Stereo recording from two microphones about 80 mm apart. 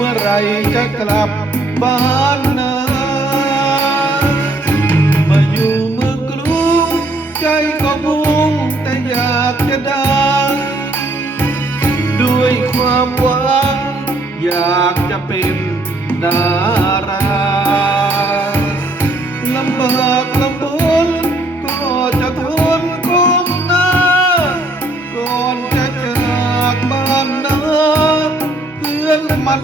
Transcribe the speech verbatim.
เมื่อไรจะกลับบ้านนามาอยู่เมืองกรุงใจก็มุ่งแต่อยากจะดังด้วยความหวังอยากจะเป็นดาราลำบากลำบนก็จะทนก้มหน้าก่อนจะจากบ้านนาเพื่อนมัน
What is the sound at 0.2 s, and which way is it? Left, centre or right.
Music, left.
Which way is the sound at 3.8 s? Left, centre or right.
Left.